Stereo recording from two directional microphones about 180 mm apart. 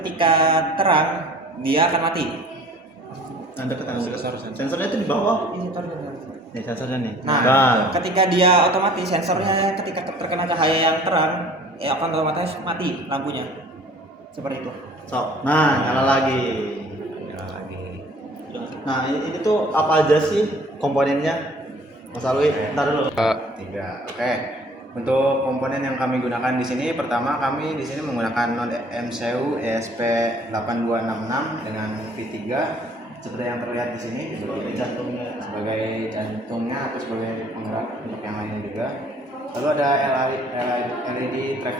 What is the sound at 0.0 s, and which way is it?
Mantra, 30° right (ahead or behind).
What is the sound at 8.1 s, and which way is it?
A man's voice, 30° right (ahead or behind).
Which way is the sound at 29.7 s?
15° right (ahead or behind).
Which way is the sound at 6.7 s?
10° left (ahead or behind).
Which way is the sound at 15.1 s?
10° left (ahead or behind).